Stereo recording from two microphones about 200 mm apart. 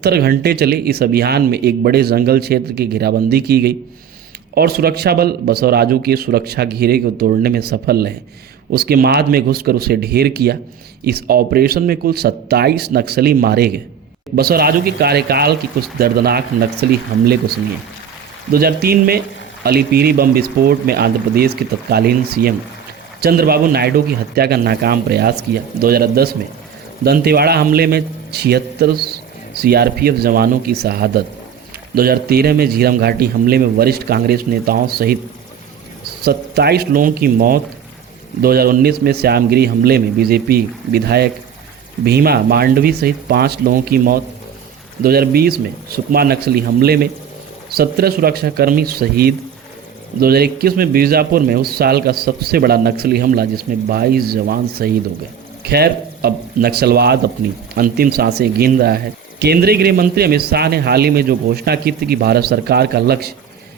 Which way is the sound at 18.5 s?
50° right (ahead or behind).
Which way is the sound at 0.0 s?
50° right (ahead or behind).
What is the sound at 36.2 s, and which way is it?
A man's voice, 50° right (ahead or behind).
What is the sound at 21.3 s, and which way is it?
A man's voice, 50° right (ahead or behind).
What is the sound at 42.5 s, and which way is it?
Speech, 50° right (ahead or behind).